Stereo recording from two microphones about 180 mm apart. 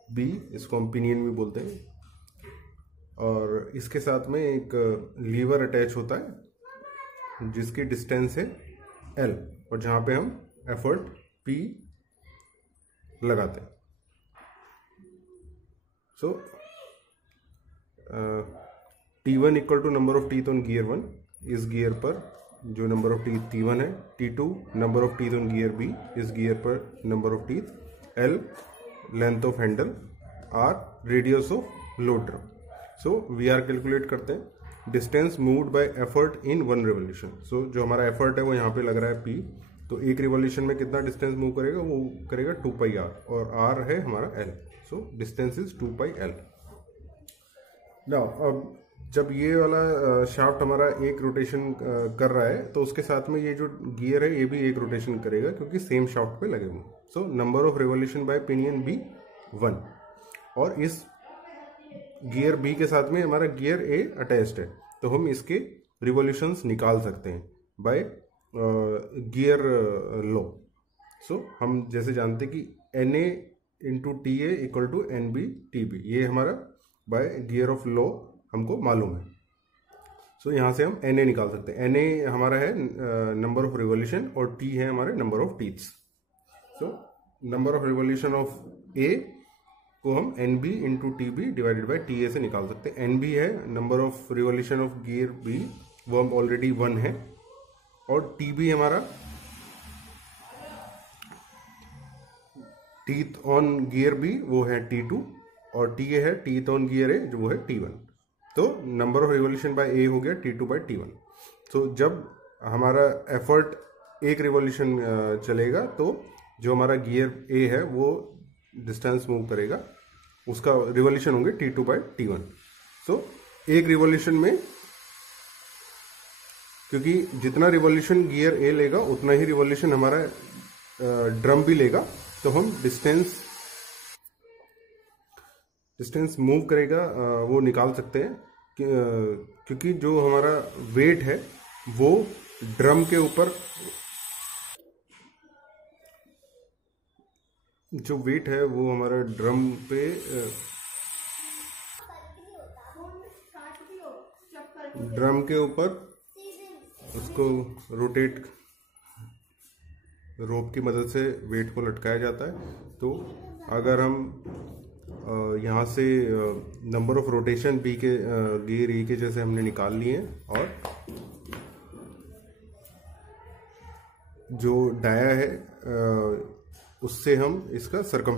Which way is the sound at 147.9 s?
55° right (ahead or behind).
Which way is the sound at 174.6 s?
55° right (ahead or behind).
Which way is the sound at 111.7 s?
55° right (ahead or behind).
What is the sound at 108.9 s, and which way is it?
Speech, 55° right (ahead or behind).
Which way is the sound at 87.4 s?
55° right (ahead or behind).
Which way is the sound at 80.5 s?
60° right (ahead or behind).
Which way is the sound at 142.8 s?
60° right (ahead or behind).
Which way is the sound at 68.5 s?
55° right (ahead or behind).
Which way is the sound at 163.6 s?
55° right (ahead or behind).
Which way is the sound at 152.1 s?
Centre (ahead or behind).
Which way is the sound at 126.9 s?
60° right (ahead or behind).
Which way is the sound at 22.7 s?
55° right (ahead or behind).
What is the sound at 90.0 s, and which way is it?
Speech, 60° right (ahead or behind).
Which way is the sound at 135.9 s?
55° right (ahead or behind).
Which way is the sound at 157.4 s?
60° right (ahead or behind).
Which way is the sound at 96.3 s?
60° right (ahead or behind).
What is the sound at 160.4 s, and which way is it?
Speech, 55° right (ahead or behind).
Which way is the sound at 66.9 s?
55° right (ahead or behind).